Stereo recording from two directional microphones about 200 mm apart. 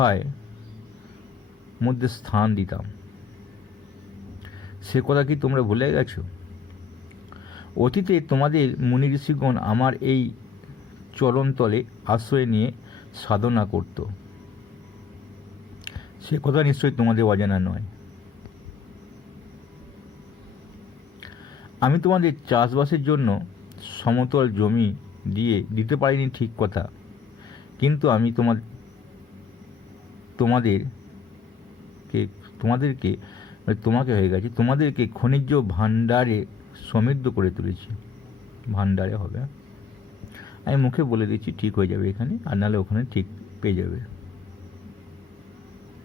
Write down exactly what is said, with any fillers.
মধ্যে স্থান দিতাম, সে কথা কি তোমরা ভুলে গেছ? অতীতে তোমাদের মুনি ঋষিগণ আমার এই চরণতলে আশ্রয় নিয়ে সাধনা করত, সে কথা নিশ্চয়ই তোমাদের অজানা নয়। আমি তোমাদের চাষবাসের জন্য সমতল জমি দিয়ে দিতে পারিনি ঠিক কথা, কিন্তু আমি তোমার তোমাদেরকে তোমাদেরকে তোমাকে হয়ে গেছে তোমাদেরকে খনিজ ভাণ্ডারে সমৃদ্ধ করে তুলেছি। ভাণ্ডারে হবে, আমি মুখে বলে দিচ্ছি, ঠিক হয়ে যাবে এখানে, আর নাহলে ওখানে ঠিক পেয়ে যাবে।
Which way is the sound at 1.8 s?
20° left (ahead or behind).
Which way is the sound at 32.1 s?
15° left (ahead or behind).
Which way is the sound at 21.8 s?
20° left (ahead or behind).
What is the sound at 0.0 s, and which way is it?
Speech, 20° left (ahead or behind).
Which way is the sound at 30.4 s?
20° left (ahead or behind).